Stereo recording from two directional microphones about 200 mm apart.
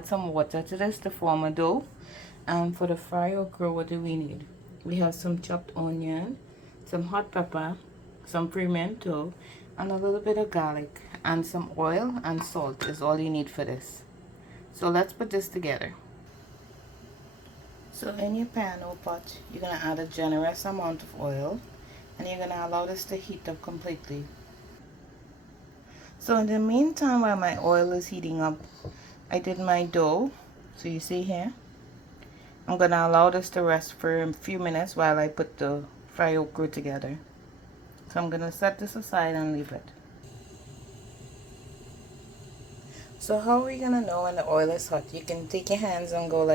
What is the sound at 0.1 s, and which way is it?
Speech, 5° right (ahead or behind).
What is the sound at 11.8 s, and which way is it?
Speech, 5° right (ahead or behind).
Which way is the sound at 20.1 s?
10° right (ahead or behind).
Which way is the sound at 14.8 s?
5° right (ahead or behind).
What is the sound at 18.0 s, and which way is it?
Speech, 15° right (ahead or behind).